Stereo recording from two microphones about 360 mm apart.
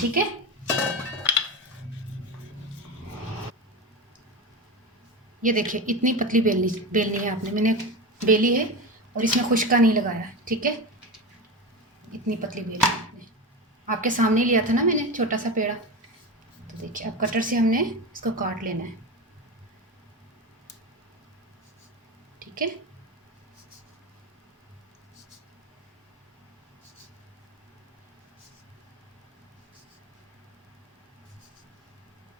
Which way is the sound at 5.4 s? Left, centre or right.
Right.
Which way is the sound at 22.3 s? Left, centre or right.
Right.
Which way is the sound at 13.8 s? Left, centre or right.
Right.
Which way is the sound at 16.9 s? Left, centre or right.
Right.